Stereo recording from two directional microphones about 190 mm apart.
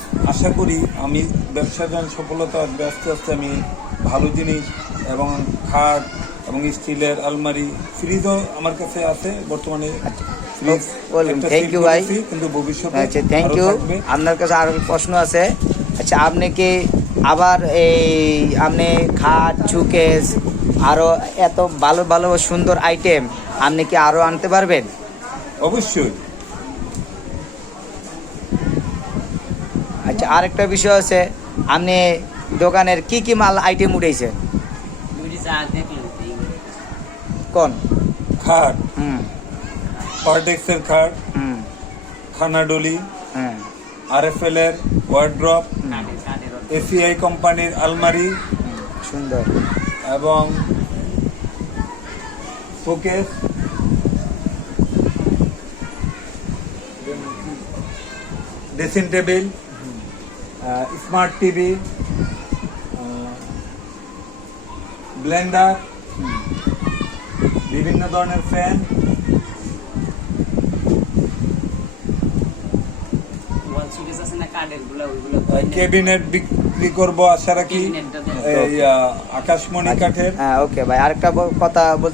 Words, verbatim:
আশা করি আমি ব্যবসা যখন সফলতা আসবে আস্তে আস্তে আমি ভালো জিনিস এবং খাট এবং স্টিলের আলমারি ফ্রিজও আমার কাছে আছে বর্তমানে। থ্যাংক ইউ ভাই, কিন্তু ভবিষ্যতে আচ্ছা থ্যাংক ইউ। আপনার কাছে আরো প্রশ্ন আছে। আচ্ছা আপনি কি আবার এই আপনি খাট শোকেস আরো এত ভালো ভালো সুন্দর আইটেম আপনি কি আরো আনতে পারবেন? অবশ্যই। আচ্ছা আরেকটা বিষয় আছে, আপনি দোকানের কি কি মাল আইটেম উঠেছেন? কোন খাট? হুম পার্টেক্সের খাট, হুম খানাডলি, হ্যাঁ আরএফএল এর ওয়ার্ড্রপ, এসিআই কোম্পানির আলমারি সুন্দর এবং showcase, dressing table, smart TV, Blender, বিভিন্ন ধরনের ফ্যান, ক্যাবিনেট বিক্রি করবো আশা রাখি আকাশমণি কাঠের। ওকে ভাই, আরেকটা কথা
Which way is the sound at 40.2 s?
20° right (ahead or behind).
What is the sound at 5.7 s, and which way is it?
A man's voice, 20° right (ahead or behind).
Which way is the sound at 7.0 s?
20° right (ahead or behind).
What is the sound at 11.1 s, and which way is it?
Speech, centre (ahead or behind).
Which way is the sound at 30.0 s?
Centre (ahead or behind).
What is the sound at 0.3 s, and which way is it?
Speech, 20° right (ahead or behind).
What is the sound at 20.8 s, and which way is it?
A man's voice, 5° right (ahead or behind).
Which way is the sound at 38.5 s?
20° right (ahead or behind).